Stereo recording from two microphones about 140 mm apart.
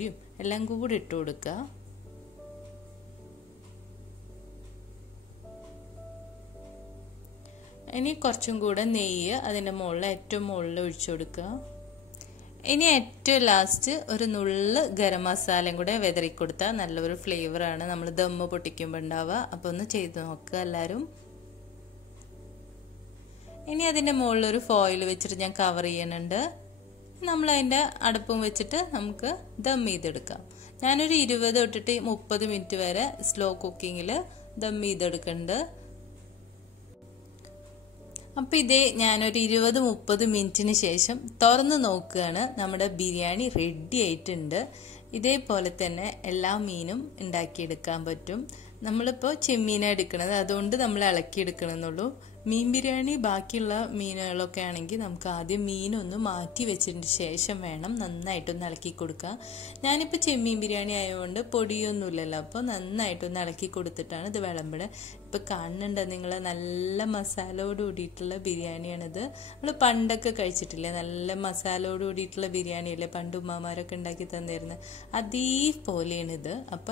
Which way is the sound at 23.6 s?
50° left (ahead or behind).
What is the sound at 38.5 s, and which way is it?
A woman's voice, 50° left (ahead or behind).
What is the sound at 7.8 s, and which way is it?
A woman's voice, 60° left (ahead or behind).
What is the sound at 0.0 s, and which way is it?
A woman's voice, 60° left (ahead or behind).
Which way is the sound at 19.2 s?
60° left (ahead or behind).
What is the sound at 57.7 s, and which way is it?
A woman's voice, 50° left (ahead or behind).